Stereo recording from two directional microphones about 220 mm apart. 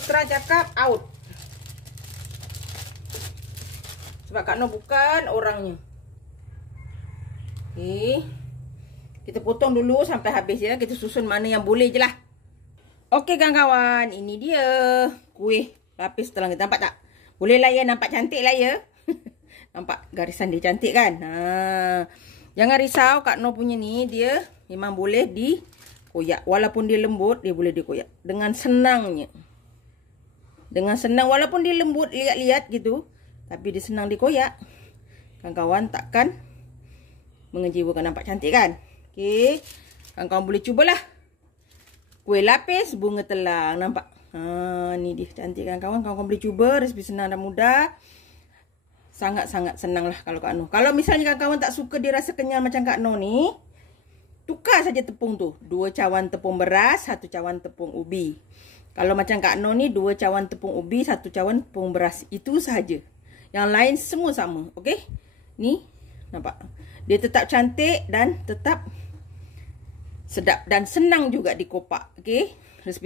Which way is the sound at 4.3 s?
50° left (ahead or behind).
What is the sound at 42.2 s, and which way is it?
Speech, 30° left (ahead or behind).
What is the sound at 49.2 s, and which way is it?
Speech, 40° left (ahead or behind).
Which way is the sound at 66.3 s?
35° left (ahead or behind).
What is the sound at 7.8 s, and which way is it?
Speech, 45° left (ahead or behind).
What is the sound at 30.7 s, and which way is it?
A woman's voice, 35° left (ahead or behind).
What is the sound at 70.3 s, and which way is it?
Speech, 40° left (ahead or behind).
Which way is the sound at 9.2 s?
40° left (ahead or behind).